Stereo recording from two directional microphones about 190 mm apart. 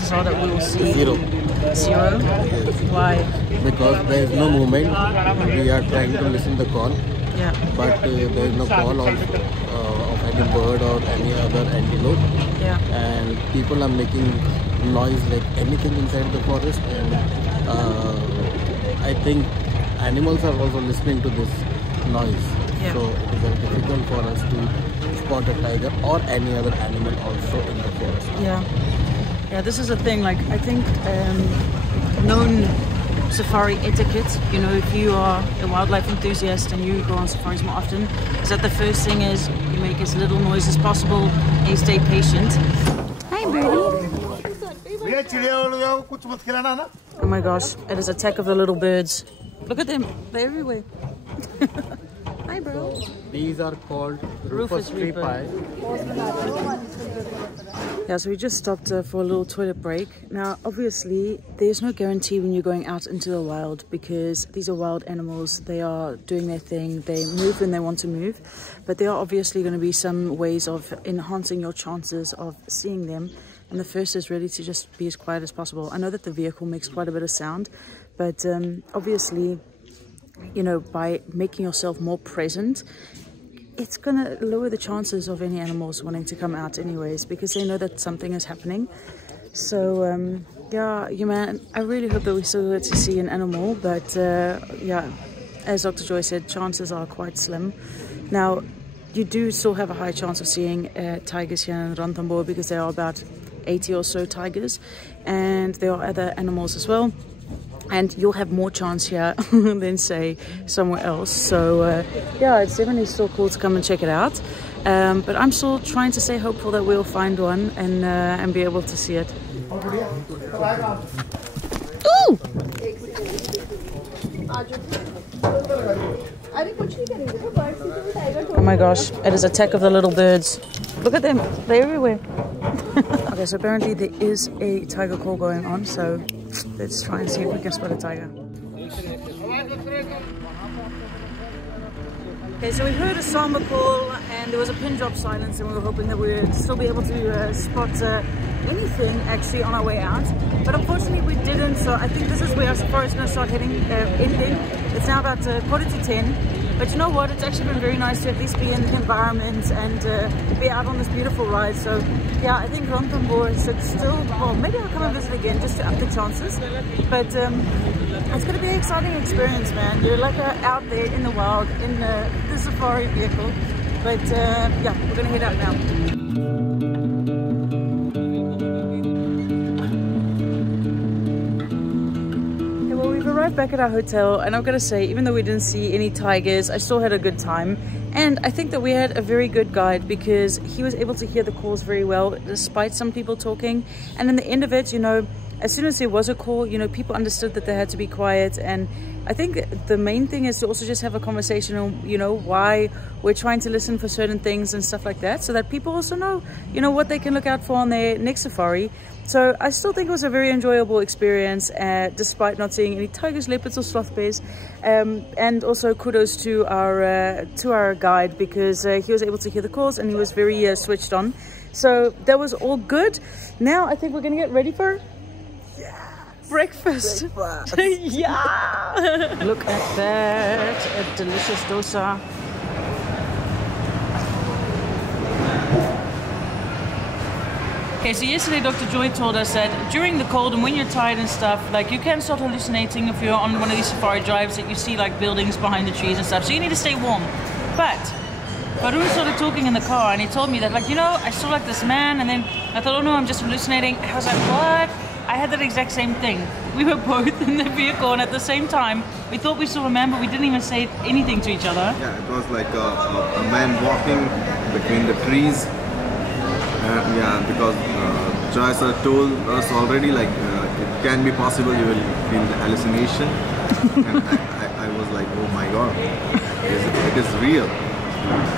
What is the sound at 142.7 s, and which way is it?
Speech, 15° right (ahead or behind).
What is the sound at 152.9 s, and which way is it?
Speech, 10° right (ahead or behind).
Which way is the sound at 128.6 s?
5° left (ahead or behind).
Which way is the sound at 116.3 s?
10° right (ahead or behind).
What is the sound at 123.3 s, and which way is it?
Bird, centre (ahead or behind).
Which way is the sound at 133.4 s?
15° right (ahead or behind).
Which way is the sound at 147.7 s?
15° right (ahead or behind).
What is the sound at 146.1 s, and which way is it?
Speech, 15° right (ahead or behind).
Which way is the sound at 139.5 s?
60° left (ahead or behind).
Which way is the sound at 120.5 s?
15° left (ahead or behind).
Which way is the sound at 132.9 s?
5° right (ahead or behind).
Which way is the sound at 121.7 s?
Centre (ahead or behind).